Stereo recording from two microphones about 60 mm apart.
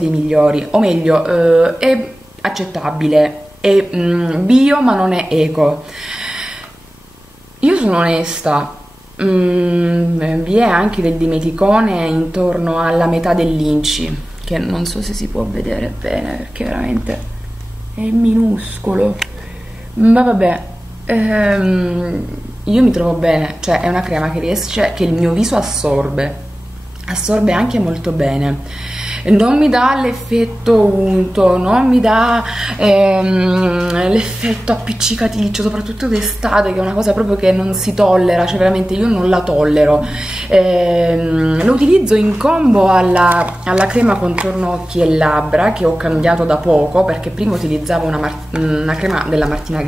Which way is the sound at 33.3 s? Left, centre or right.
Centre.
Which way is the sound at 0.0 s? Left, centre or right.
Centre.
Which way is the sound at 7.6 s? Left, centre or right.
Centre.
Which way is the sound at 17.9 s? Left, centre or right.
Centre.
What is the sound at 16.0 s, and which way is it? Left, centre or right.
A woman's voice, centre.